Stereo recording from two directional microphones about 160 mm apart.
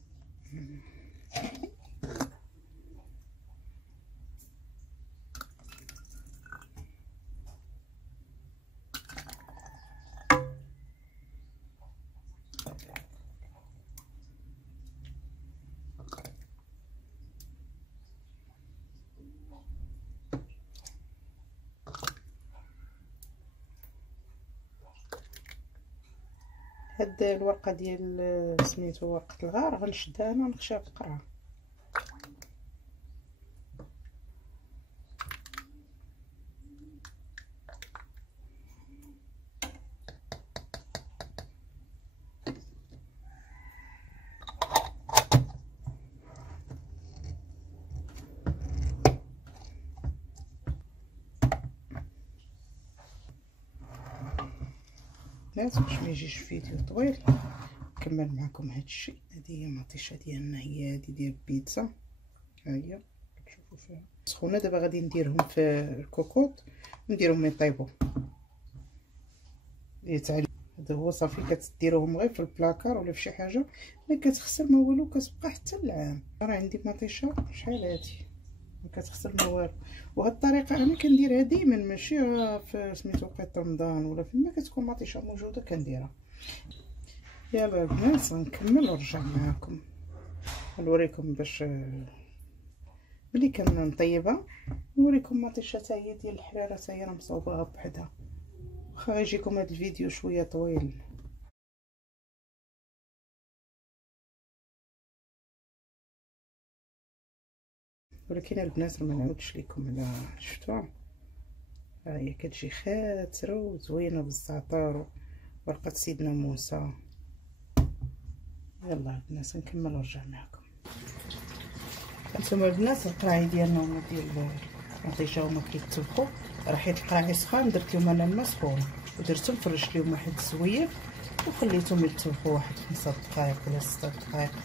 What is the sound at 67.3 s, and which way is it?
Speech, 60° left (ahead or behind).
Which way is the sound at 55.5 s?
55° left (ahead or behind).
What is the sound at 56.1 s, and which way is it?
Speech, 55° left (ahead or behind).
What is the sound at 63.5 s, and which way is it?
Speech, 60° left (ahead or behind).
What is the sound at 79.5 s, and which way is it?
Speech, 55° left (ahead or behind).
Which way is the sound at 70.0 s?
55° left (ahead or behind).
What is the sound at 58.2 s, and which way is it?
Speech, 55° left (ahead or behind).